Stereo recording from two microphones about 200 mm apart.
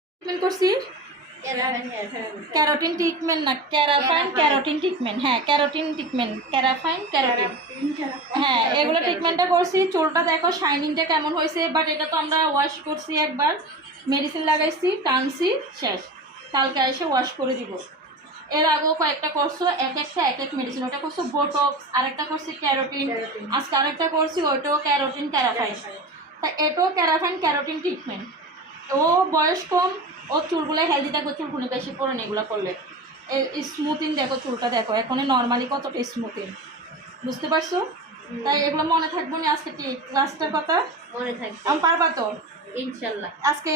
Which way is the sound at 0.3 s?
20° right (ahead or behind).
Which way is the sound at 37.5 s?
20° right (ahead or behind).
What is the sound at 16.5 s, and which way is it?
A woman's voice, 20° right (ahead or behind).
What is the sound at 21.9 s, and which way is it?
A woman's voice, 15° right (ahead or behind).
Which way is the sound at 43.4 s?
15° right (ahead or behind).